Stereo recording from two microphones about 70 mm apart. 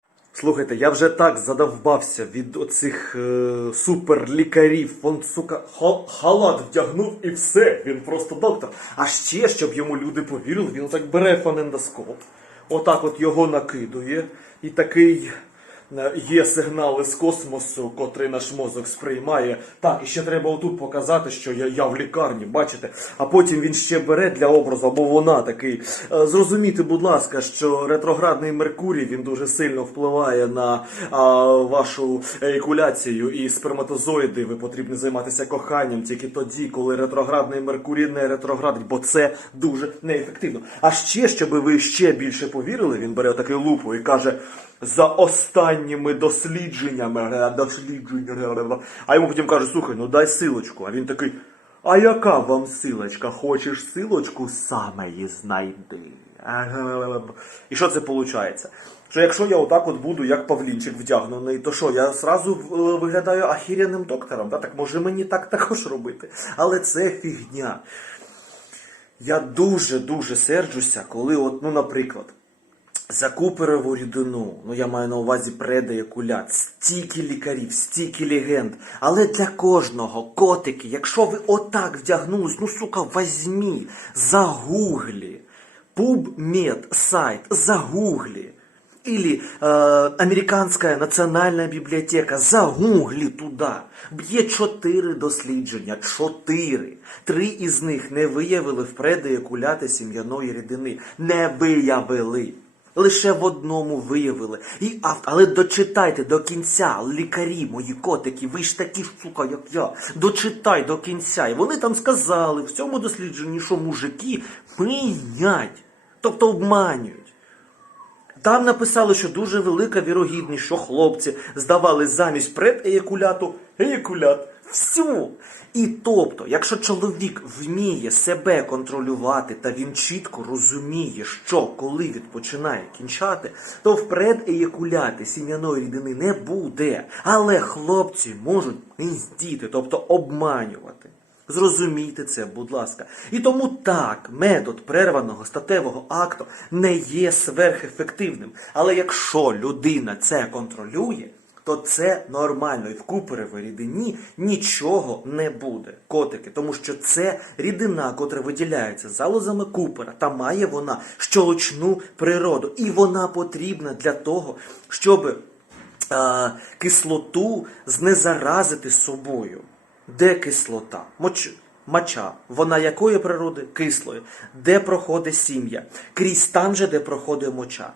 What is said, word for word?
Слухайте, я вже так задовбався від оцих е, суперлікарів. Вон, сука, халат вдягнув і все, він просто доктор. А ще, щоб йому люди повірили, він так бере фонендоскоп, отак от його накидує, і такий е, є сигнали з космосу, котрий наш мозок сприймає. Так, і ще треба отут показати, що я, я в лікарні, бачите? А потім він ще бере для образу, або вона такий. Е, зрозумійте, будь ласка, що ретроградний Меркурій, він дуже сильно впливає на а, вашу еякуляцію, і сперматозоїди, ви потрібно займатися коханням тільки тоді, коли ретроградний Меркурій не ретроградить, бо це дуже неефективно. А ще, щоб ви ще більше повірили, він бере такий лупу і каже: за останніми дослідженнями, дослідження, а йому потім каже: слухай, ну дай силочку. А він такий: а яка вам силочка? Хочеш силочку? Саме її знайди. І що це виходить? Що якщо я отак от буду, як павлінчик вдягнений, то що, я одразу виглядаю ахіряним доктором? Да? Так може мені так також робити? Але це фігня. Я дуже-дуже серджуся, коли, от, ну, наприклад, за куперову рідину, ну я маю на увазі предеякулят, стільки лікарів, стільки легенд. Але для кожного, котики, якщо ви отак вдягнулись, ну сука, возьмі, загуглі, PubMed сайт, загуглі. Или э, Американська національна бібліотека, загуглі туди. Є чотири дослідження, чотири. Три із них не виявили в предеякуляти сім'яної рідини. Не виявили. Лише в одному виявили. І, а, але дочитайте до кінця, лікарі, мої котики, ви ж такі, сука, як я. Дочитай до кінця. І вони там сказали в цьому дослідженні, що мужики пийнять, тобто обманюють. Там написали, що дуже велика вірогідність, що хлопці здавали замість предеякуляту еякулят. Все. І тобто, якщо чоловік вміє себе контролювати, та він чітко розуміє, що коли він починає кінчати, то в предеякуляти сім'яної рідини не буде. Але хлопці можуть пиздіти, тобто обманювати. Зрозумійте це, будь ласка. І тому так, метод перерваного статевого акту не є сверхефективним. Але якщо людина це контролює, то це нормально. І в куперевій рідині нічого не буде, котики. Тому що це рідина, котра виділяється залозами Купера. Та має вона щолочну природу. І вона потрібна для того, щоб е, кислоту знезаразити собою. Де кислота? Моч... Моча. Вона якої природи? Кислої. Де проходить сім'я? Крізь там же, де проходить моча.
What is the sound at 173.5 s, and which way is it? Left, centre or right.
Speech, left.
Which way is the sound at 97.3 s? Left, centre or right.
Left.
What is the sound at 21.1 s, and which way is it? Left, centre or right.
Speech, centre.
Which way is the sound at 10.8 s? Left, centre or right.
Centre.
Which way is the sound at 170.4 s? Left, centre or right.
Left.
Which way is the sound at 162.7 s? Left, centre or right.
Left.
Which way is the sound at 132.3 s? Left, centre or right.
Left.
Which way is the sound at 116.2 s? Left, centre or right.
Centre.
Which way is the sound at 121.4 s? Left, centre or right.
Left.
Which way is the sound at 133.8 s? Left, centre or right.
Left.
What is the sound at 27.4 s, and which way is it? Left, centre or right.
A man's voice, left.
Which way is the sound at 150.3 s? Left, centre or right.
Left.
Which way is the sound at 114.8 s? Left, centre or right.
Left.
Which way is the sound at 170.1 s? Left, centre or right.
Left.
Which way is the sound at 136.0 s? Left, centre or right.
Left.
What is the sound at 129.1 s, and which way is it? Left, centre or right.
Speech, left.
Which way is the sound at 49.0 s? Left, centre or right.
Left.